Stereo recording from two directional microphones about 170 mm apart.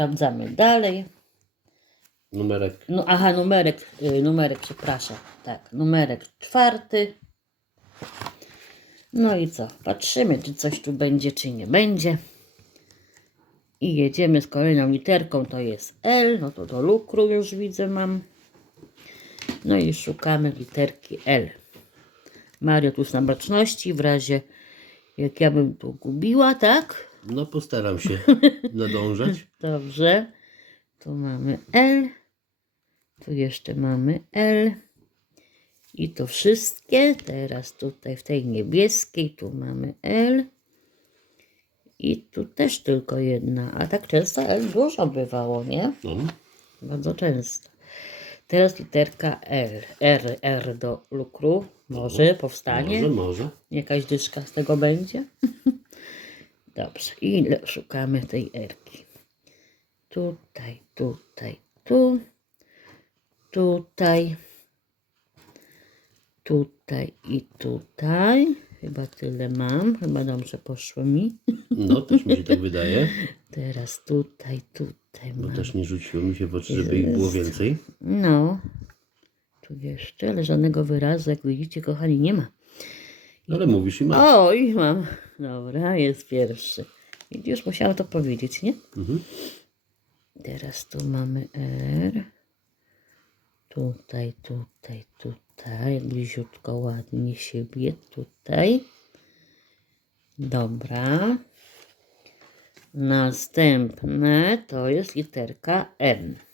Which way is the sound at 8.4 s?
35° left (ahead or behind).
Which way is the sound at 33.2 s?
50° left (ahead or behind).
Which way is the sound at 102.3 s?
35° left (ahead or behind).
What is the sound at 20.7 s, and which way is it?
Speech, 40° left (ahead or behind).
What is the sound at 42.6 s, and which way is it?
Speech, 45° left (ahead or behind).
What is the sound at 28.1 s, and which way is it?
Speech, 40° left (ahead or behind).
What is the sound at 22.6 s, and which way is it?
Speech, 50° left (ahead or behind).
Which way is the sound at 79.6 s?
45° left (ahead or behind).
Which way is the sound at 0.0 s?
35° left (ahead or behind).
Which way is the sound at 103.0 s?
35° left (ahead or behind).